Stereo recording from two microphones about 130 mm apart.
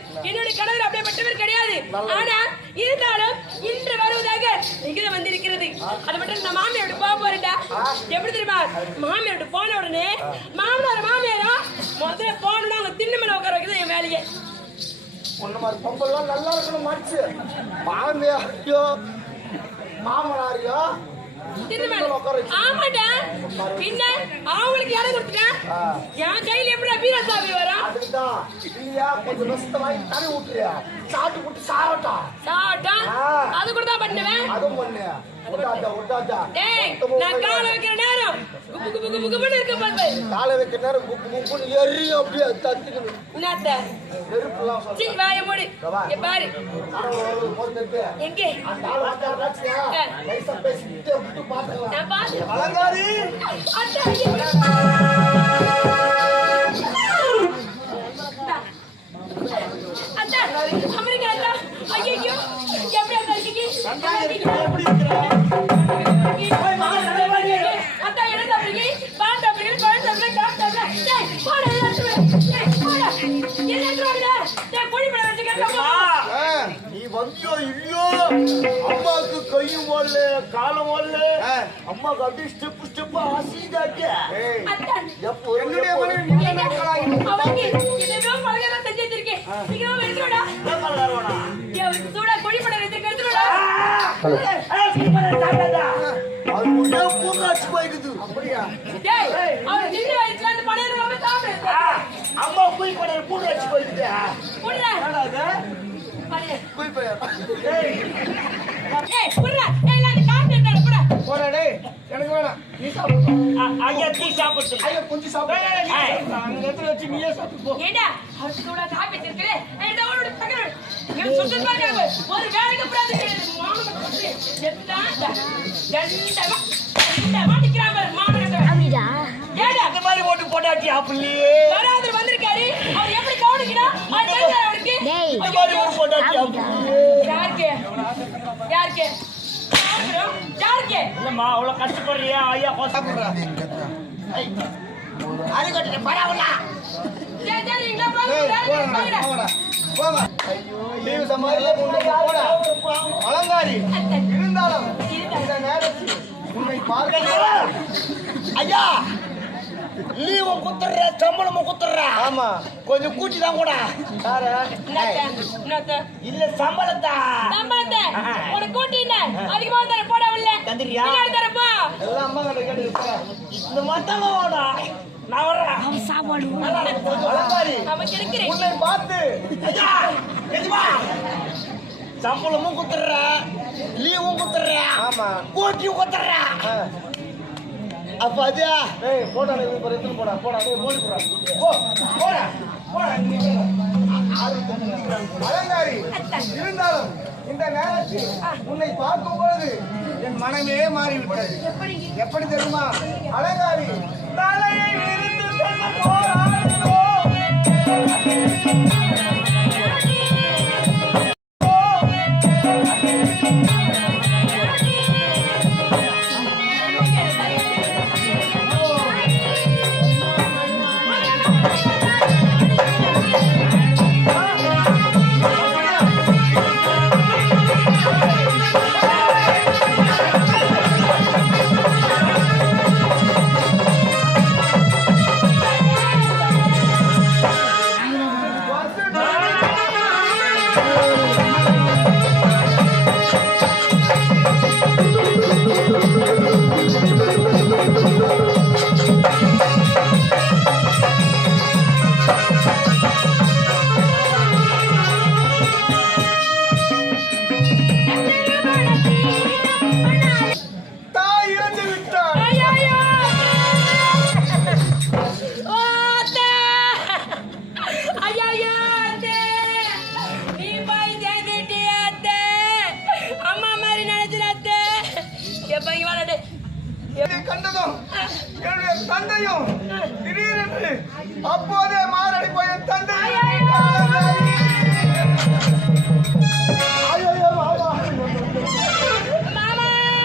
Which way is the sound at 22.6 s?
10° right (ahead or behind).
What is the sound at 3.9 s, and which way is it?
A man's voice, 15° right (ahead or behind).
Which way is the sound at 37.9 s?
5° right (ahead or behind).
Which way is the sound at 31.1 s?
5° right (ahead or behind).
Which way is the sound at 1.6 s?
Centre (ahead or behind).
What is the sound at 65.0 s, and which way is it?
Music, 5° left (ahead or behind).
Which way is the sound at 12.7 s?
15° right (ahead or behind).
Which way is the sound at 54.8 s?
Centre (ahead or behind).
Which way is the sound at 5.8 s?
5° right (ahead or behind).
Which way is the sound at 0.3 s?
Centre (ahead or behind).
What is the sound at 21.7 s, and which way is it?
A man's voice, 10° right (ahead or behind).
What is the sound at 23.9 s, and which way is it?
A woman's voice, 10° right (ahead or behind).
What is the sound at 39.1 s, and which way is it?
A woman's voice, 5° right (ahead or behind).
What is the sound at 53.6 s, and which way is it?
Speech, 10° right (ahead or behind).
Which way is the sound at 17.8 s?
Centre (ahead or behind).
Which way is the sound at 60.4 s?
5° right (ahead or behind).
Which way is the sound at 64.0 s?
Centre (ahead or behind).